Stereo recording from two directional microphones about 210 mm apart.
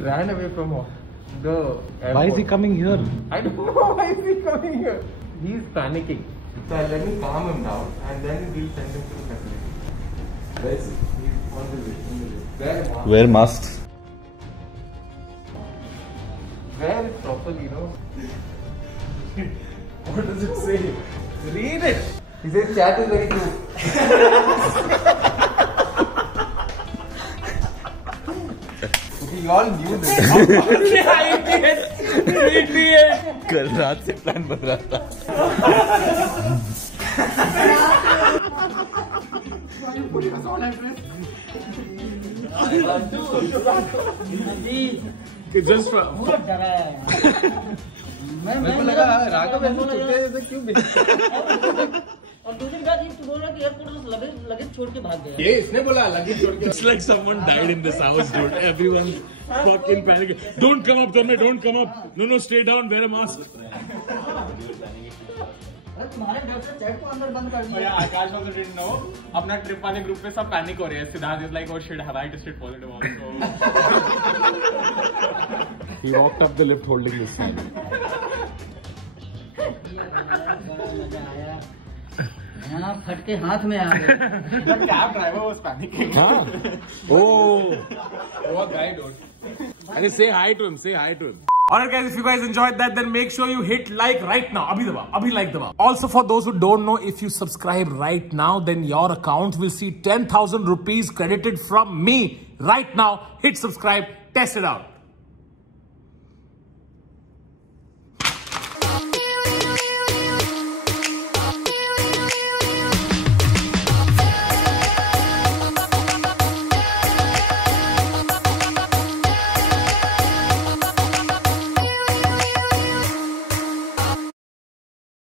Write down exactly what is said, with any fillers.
Ran away from the airport. Why is he coming here? I don't know why is he coming here. He is panicking. So let me calm him down and then we'll send him to the facility. Where is he? He's on the way. On the way. Wear masks. Wear masks. Wear it properly, you know. What does it say? Read it. He says chat is very cute. Okay, you all knew this. कल रात से plan बन रहा था. Just for मेरे को लगा राघव ऐसे चुपके ऐसे क्यों भेजता और दूसरी बात ये तू बोल रहा कि एयरपोर्ट में लगेज लगेज छोड़ के भाग गया. ये इसने बोला लगेज छोड़ के. It's like someone died in this house, dude. Everyone fucking panicking. Don't come up, Tanmay. Don't come up. No, no, stay down. Wear a mask. तुम्हारे डर से चैट को अंदर बंद कर दिया. आकाश also didn't know. अपना ट्रिप वाले ग्रुप में सब पैनिक हो रहे हैं. Siddharth is like, oh shit, have I tested positive also? He walked up the lift holding this sign. हाँ फटके हाथ में आ गए. The cab driver was panicking. हाँ. Oh. What guy, dude? अरे say hi to him. Say hi to him. Alright guys, if you guys enjoyed that, then make sure you hit like right now. Abhi daba, abhi like daba. Also for those who don't know, if you subscribe right now, then your account will see ten thousand rupees credited from me right now. Hit subscribe, test it out.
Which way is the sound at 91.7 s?
15° right (ahead or behind).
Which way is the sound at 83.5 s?
5° right (ahead or behind).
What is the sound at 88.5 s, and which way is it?
A man's voice, 25° left (ahead or behind).